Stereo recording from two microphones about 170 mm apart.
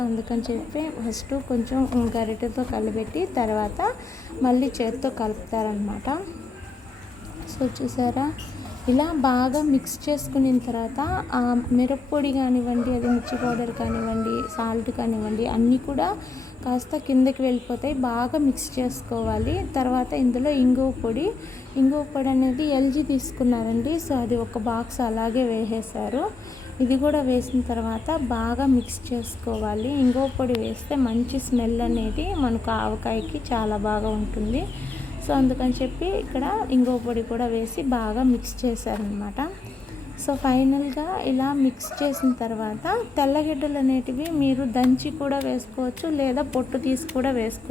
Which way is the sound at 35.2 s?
10° left (ahead or behind).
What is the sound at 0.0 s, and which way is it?
A woman's voice, 25° left (ahead or behind).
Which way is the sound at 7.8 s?
20° left (ahead or behind).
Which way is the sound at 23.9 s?
15° left (ahead or behind).